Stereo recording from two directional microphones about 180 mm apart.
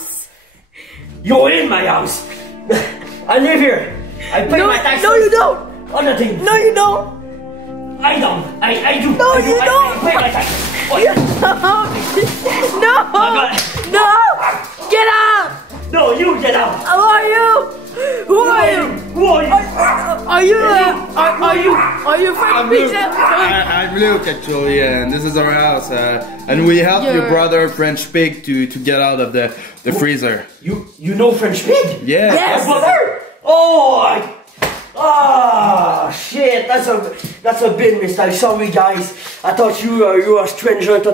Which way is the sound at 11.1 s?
15° right (ahead or behind).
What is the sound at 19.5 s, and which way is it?
Speech, 15° right (ahead or behind).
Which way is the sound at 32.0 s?
45° left (ahead or behind).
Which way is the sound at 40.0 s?
Centre (ahead or behind).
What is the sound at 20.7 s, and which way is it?
Music, centre (ahead or behind).